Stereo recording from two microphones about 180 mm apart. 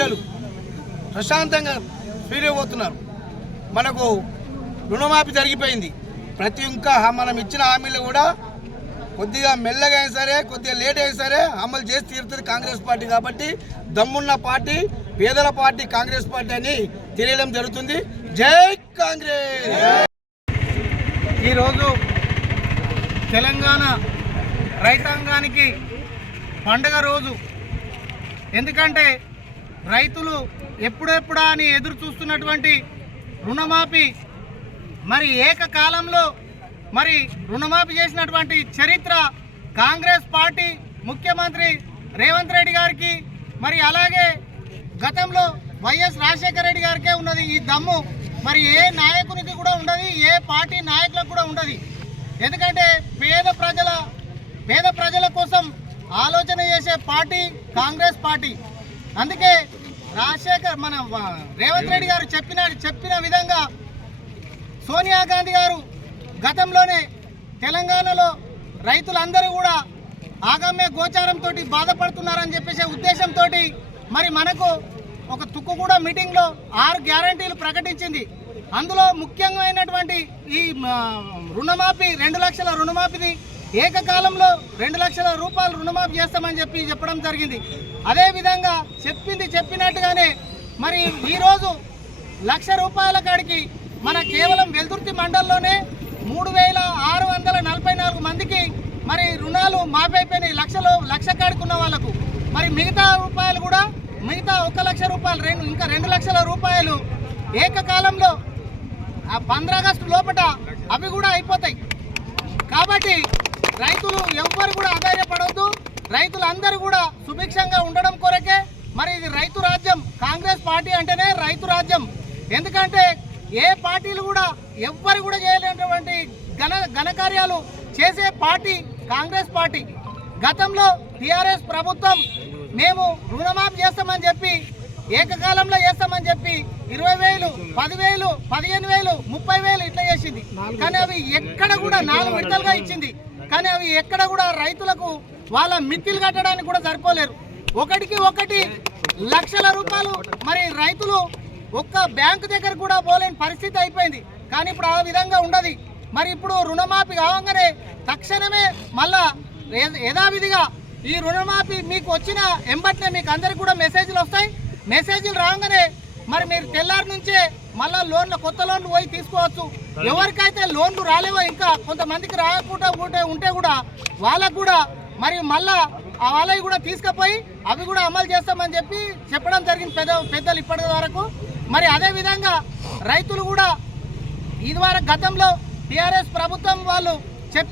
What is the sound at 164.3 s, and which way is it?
A man's voice, 10° right (ahead or behind).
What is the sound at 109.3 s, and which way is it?
Speech, 5° right (ahead or behind).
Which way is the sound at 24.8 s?
10° right (ahead or behind).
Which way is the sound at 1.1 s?
Centre (ahead or behind).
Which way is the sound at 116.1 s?
10° right (ahead or behind).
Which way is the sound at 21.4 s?
10° right (ahead or behind).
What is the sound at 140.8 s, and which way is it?
A man's voice, 10° right (ahead or behind).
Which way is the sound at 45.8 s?
15° right (ahead or behind).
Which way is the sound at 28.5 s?
15° right (ahead or behind).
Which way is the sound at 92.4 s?
10° right (ahead or behind).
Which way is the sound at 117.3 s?
10° right (ahead or behind).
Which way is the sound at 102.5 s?
10° right (ahead or behind).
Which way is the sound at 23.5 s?
10° right (ahead or behind).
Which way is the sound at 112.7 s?
5° right (ahead or behind).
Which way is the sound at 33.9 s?
15° right (ahead or behind).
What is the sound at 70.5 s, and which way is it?
Speech, 15° right (ahead or behind).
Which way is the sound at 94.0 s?
10° right (ahead or behind).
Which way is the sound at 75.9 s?
15° right (ahead or behind).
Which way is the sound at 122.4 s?
10° right (ahead or behind).